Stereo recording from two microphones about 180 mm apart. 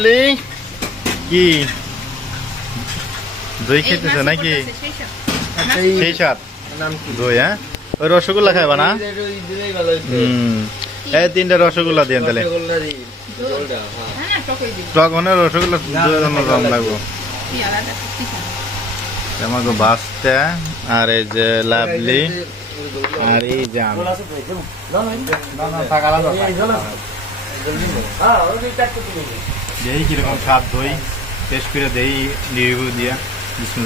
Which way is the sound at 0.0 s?
Centre (ahead or behind).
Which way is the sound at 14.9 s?
10° right (ahead or behind).